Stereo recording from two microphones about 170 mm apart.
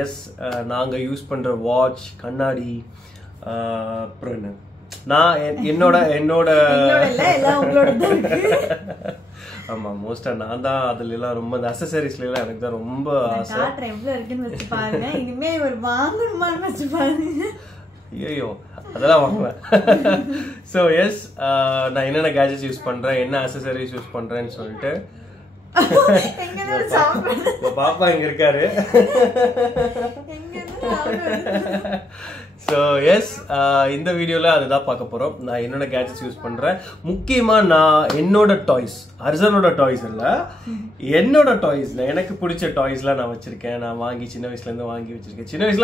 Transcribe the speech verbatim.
S நாங்கள் use பண்ணுற watch கண்ணாடி அப்புறம் என்ன நான் என்னோட என்னோட ஆமாம் மோஸ்ட்டாக நான் தான் அதுலலாம் ரொம்ப இந்த அக்சசரிஸ்லாம் எனக்கு தான் ரொம்ப ஆசை. ஐயோ அதெல்லாம் வாங்குவேன். ஸோ எஸ் நான் என்னென்ன கேஜெட்ஸ் யூஸ் பண்ணுறேன் என்ன அக்சசரிஸ் யூஸ் பண்ணுறேன்னு சொல்லிட்டு பாப்பா இங்க இருக்காரு. ஸோ எஸ் இந்த வீடியோவில் அதுதான் பார்க்க போகிறோம். நான் என்னோட கேஜெட்ஸ் யூஸ் பண்ணுறேன். முக்கியமாக நான் என்னோட டாய்ஸ் அர்ஜனோட டாய்ஸ் இல்லை என்னோட டாய்ஸில் எனக்கு பிடிச்ச டாய்ஸ்லாம் நான் வச்சுருக்கேன். நான் வாங்கி சின்ன வயசுலேருந்து வாங்கி வச்சுருக்கேன். சின்ன வயசுல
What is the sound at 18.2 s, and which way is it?
Speech, 5° left (ahead or behind).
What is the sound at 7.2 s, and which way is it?
A woman's voice, 15° right (ahead or behind).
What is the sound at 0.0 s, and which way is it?
Speech, 5° left (ahead or behind).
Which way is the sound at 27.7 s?
20° left (ahead or behind).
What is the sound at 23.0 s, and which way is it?
Speech, 5° left (ahead or behind).